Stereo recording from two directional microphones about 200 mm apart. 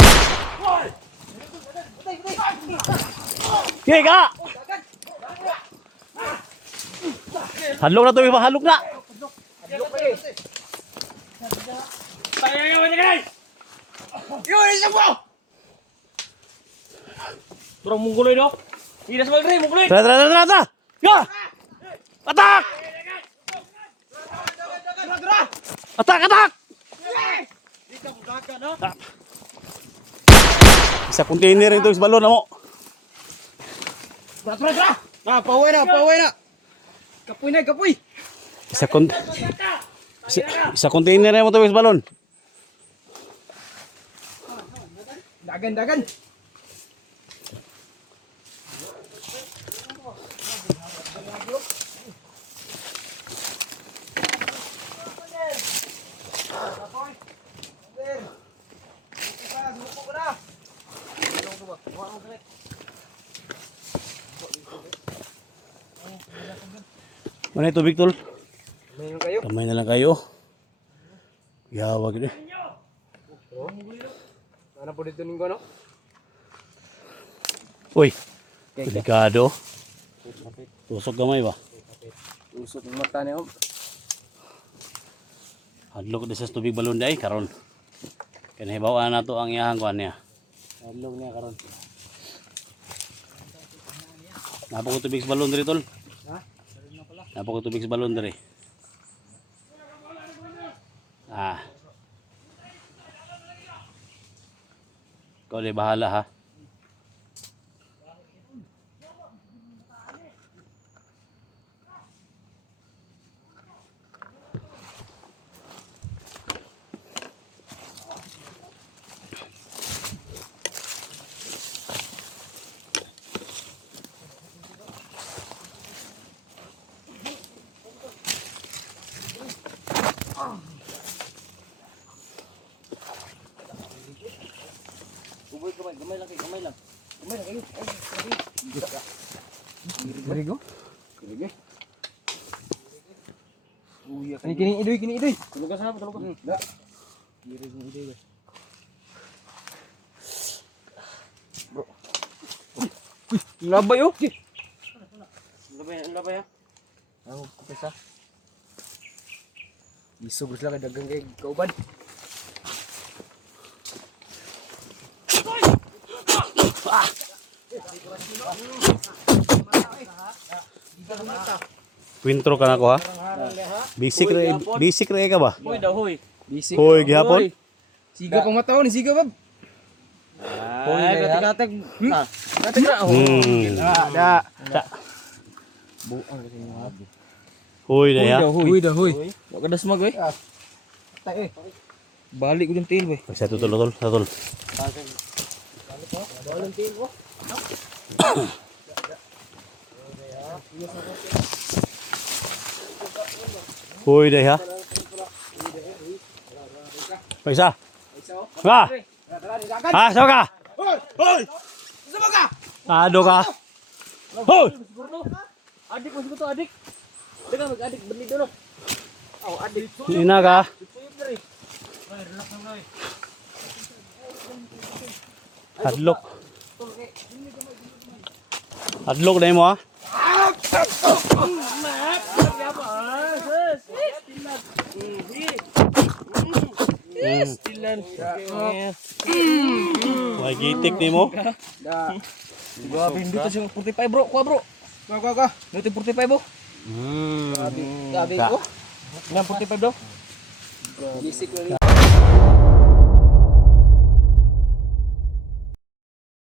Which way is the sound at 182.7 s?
15° right (ahead or behind).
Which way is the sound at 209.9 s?
Centre (ahead or behind).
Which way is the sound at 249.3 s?
40° left (ahead or behind).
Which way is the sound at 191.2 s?
Centre (ahead or behind).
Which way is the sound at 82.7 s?
5° right (ahead or behind).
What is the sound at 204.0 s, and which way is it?
Speech, 10° left (ahead or behind).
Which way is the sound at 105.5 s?
Centre (ahead or behind).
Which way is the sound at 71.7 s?
20° left (ahead or behind).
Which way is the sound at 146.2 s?
50° right (ahead or behind).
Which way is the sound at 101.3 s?
Centre (ahead or behind).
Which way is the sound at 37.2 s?
60° left (ahead or behind).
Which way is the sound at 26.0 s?
5° left (ahead or behind).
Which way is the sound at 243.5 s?
40° left (ahead or behind).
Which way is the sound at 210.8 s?
35° left (ahead or behind).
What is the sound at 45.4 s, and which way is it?
Speech, 50° left (ahead or behind).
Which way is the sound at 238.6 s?
40° left (ahead or behind).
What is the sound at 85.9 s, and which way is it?
Speech, 5° left (ahead or behind).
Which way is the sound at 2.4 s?
30° left (ahead or behind).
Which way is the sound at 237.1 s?
50° right (ahead or behind).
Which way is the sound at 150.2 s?
30° right (ahead or behind).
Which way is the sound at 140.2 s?
15° right (ahead or behind).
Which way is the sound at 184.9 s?
5° left (ahead or behind).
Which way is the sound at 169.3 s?
15° left (ahead or behind).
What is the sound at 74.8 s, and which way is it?
Speech, 10° left (ahead or behind).